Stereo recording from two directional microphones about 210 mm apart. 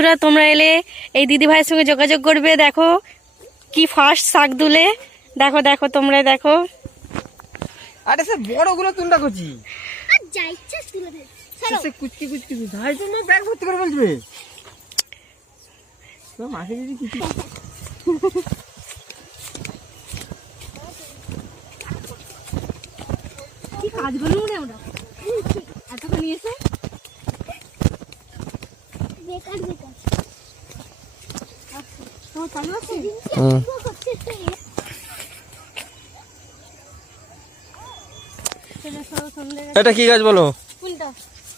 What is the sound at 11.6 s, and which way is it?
Speech, 40° left (ahead or behind).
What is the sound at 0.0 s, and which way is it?
Speech, centre (ahead or behind).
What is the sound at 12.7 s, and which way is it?
Speech, 55° left (ahead or behind).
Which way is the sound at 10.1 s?
55° left (ahead or behind).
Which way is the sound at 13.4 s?
40° left (ahead or behind).